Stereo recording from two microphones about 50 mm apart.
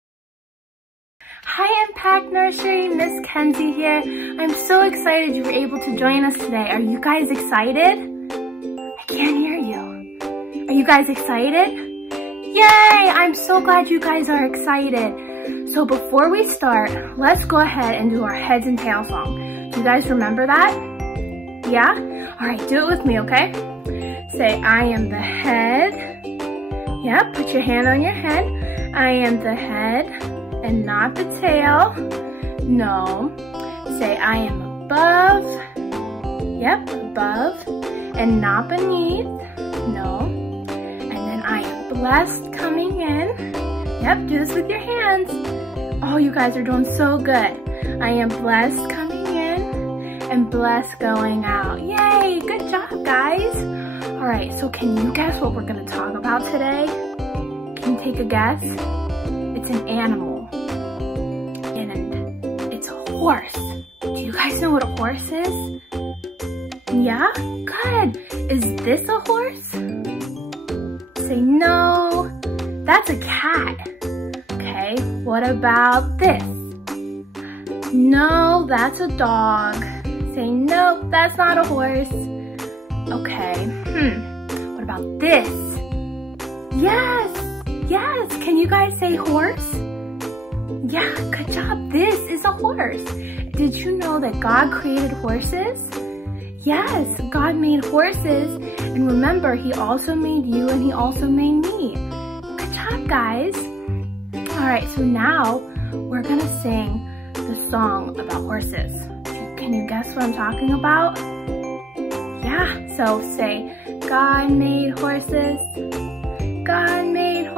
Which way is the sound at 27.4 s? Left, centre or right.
Right.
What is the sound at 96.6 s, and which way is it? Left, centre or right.
A child's voice, right.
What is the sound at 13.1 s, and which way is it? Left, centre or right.
A woman's voice, right.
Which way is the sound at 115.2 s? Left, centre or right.
Right.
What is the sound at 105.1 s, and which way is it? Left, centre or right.
A woman's voice, right.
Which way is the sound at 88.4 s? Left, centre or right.
Right.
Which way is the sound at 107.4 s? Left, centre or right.
Right.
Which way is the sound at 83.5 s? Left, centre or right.
Centre.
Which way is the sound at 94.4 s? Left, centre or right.
Centre.